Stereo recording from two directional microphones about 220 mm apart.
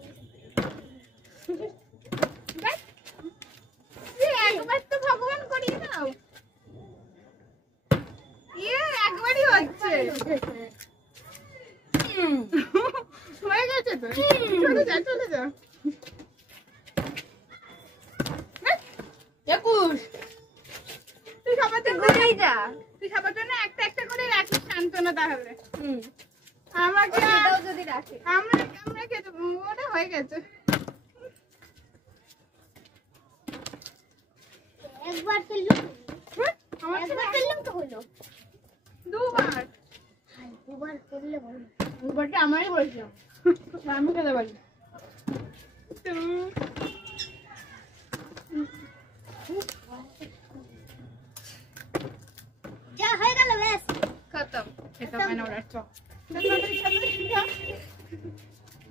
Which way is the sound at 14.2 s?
15° left (ahead or behind).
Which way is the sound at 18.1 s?
5° right (ahead or behind).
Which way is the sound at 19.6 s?
15° left (ahead or behind).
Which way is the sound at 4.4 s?
Centre (ahead or behind).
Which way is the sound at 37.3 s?
5° left (ahead or behind).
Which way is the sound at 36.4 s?
5° right (ahead or behind).